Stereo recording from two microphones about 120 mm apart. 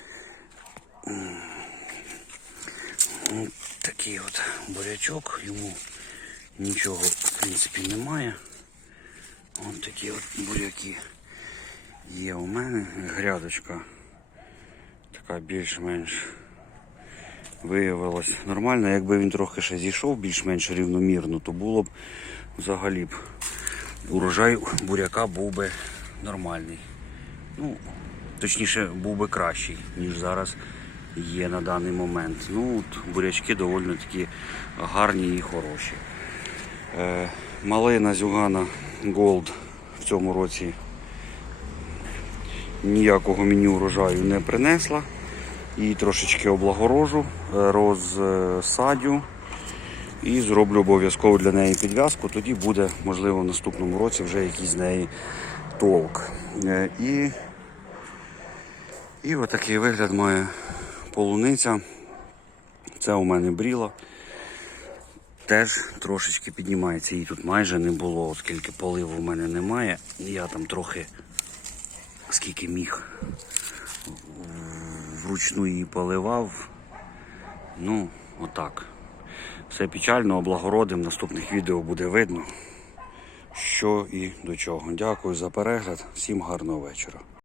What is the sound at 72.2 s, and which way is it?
Speech, 10° right (ahead or behind).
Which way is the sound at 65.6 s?
25° right (ahead or behind).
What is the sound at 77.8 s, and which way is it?
Speech, 10° right (ahead or behind).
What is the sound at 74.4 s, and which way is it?
Speech, 25° right (ahead or behind).